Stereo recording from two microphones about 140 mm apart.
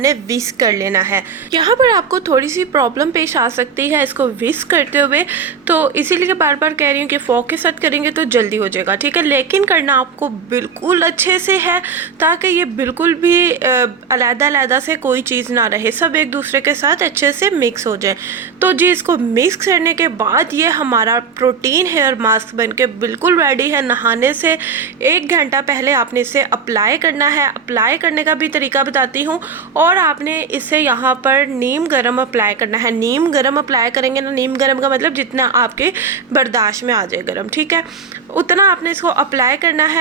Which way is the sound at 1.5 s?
30° right (ahead or behind).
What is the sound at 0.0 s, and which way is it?
Speech, 20° right (ahead or behind).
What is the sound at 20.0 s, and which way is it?
A woman's voice, 20° right (ahead or behind).